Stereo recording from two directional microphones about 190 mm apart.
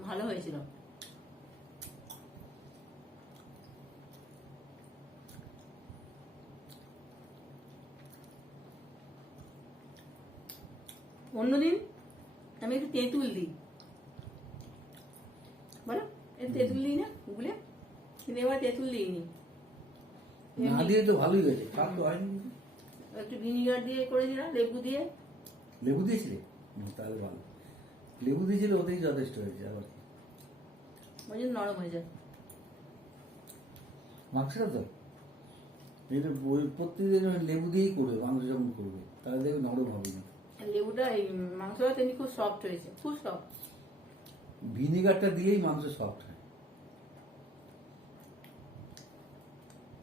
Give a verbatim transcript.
ভালো হয়েছিল। অন্যদিন আমি একটু তেঁতুল দিই, বলো একটু তেঁতুল দিই না গুলে, কিন্তু এবার তেঁতুল দিইনি। না দিয়ে তো ভালোই হয়েছে, খারাপ তো হয়নি। একটু ভিনিগার দিয়ে করে দিলাম, লেবু দিয়ে। লেবু দিয়েছিলে? তাহলে ভালো, লেবু দিয়েছিল ওতেই যথেষ্ট হয়েছে। আবার ওই জন্য নরম হয়ে যায় মাংসটা। তো এটা প্রত্যেকদিন লেবু দিয়েই করবে মাংস, যখন করবে তাহলে দেখবে নরম হবে না। লেবুটা এই মাংসটা তেমনি খুব সফট হয়েছে, খুব সফট। ভিনিগারটা দিয়েই মাংস সফট হয়।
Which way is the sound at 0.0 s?
Centre (ahead or behind).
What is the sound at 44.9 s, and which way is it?
Speech, 65° right (ahead or behind).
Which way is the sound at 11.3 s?
10° left (ahead or behind).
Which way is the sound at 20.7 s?
65° right (ahead or behind).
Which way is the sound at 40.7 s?
10° left (ahead or behind).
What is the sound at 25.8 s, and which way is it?
A man's voice, 70° right (ahead or behind).